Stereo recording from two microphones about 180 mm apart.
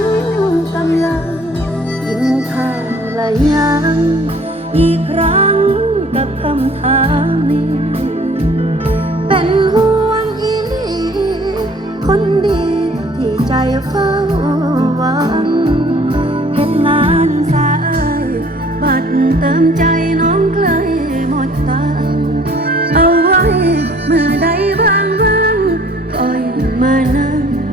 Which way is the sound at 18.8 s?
55° right (ahead or behind).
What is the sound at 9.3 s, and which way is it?
Music, 30° right (ahead or behind).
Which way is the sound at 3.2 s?
20° right (ahead or behind).